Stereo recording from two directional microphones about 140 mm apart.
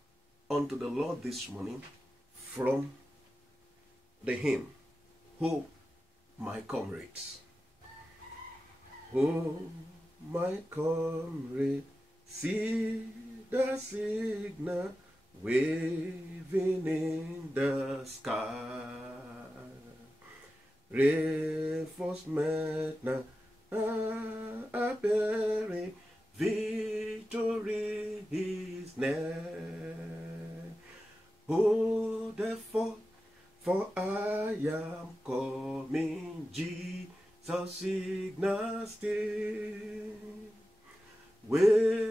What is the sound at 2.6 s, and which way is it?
Mantra, 20° right (ahead or behind).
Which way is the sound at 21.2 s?
5° right (ahead or behind).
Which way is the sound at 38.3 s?
5° right (ahead or behind).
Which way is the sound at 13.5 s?
15° right (ahead or behind).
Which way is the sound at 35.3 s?
5° right (ahead or behind).